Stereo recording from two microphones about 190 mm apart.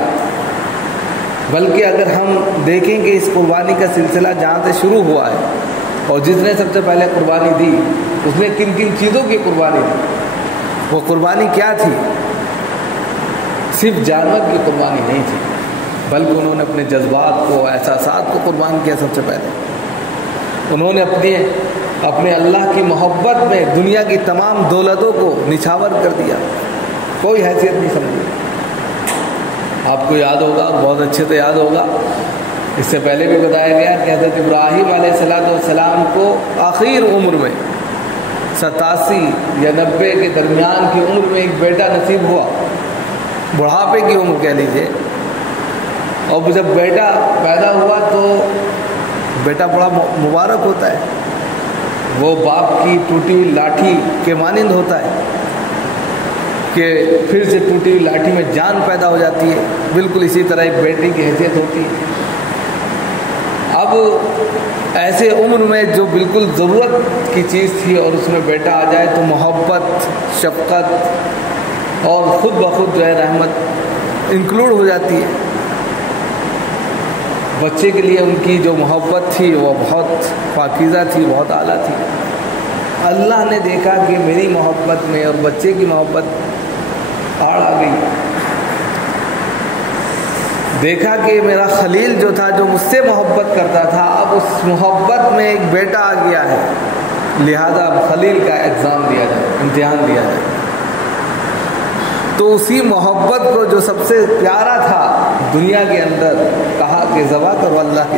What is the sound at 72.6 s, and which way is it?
Speech, 50° right (ahead or behind).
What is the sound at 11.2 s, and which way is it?
A man's voice, 70° right (ahead or behind).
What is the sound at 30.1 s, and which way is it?
A man's voice, 55° right (ahead or behind).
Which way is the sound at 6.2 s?
55° right (ahead or behind).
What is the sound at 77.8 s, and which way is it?
Speech, 50° right (ahead or behind).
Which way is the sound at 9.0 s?
45° right (ahead or behind).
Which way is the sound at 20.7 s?
50° right (ahead or behind).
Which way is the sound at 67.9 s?
50° right (ahead or behind).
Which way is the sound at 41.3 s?
45° right (ahead or behind).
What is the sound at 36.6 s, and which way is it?
A man's voice, 60° right (ahead or behind).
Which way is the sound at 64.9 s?
60° right (ahead or behind).